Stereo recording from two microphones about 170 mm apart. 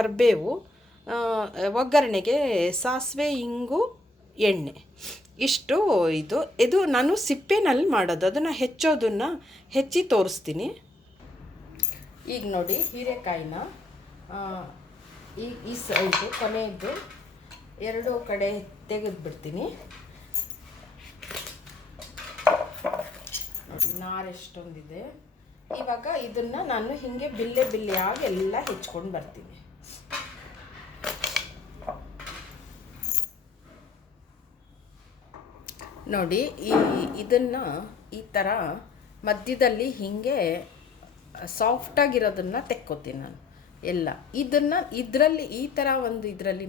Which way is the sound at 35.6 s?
55° left (ahead or behind).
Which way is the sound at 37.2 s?
60° left (ahead or behind).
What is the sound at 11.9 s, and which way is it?
Speech, 55° left (ahead or behind).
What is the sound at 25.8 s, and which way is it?
A woman's voice, 45° left (ahead or behind).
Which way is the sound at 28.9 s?
40° left (ahead or behind).